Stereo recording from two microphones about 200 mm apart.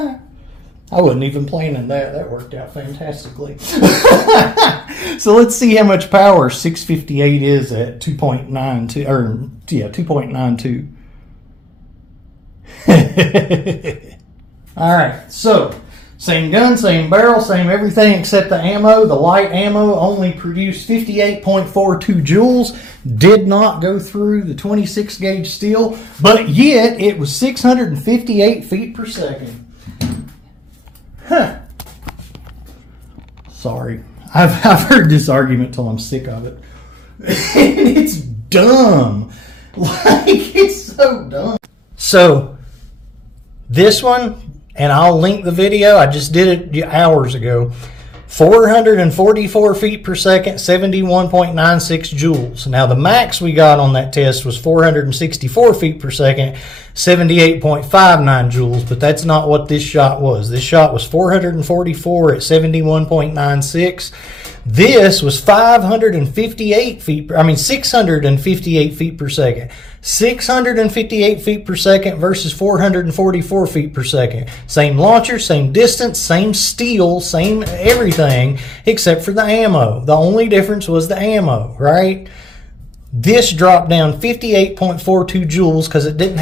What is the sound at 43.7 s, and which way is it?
Speech, centre (ahead or behind).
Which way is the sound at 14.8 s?
20° right (ahead or behind).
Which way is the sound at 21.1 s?
30° right (ahead or behind).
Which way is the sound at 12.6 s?
Centre (ahead or behind).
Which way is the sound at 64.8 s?
Centre (ahead or behind).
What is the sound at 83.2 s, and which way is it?
Speech, centre (ahead or behind).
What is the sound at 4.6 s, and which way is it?
Speech, 10° right (ahead or behind).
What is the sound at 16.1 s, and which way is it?
Speech, 20° right (ahead or behind).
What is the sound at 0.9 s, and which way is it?
Speech, 30° right (ahead or behind).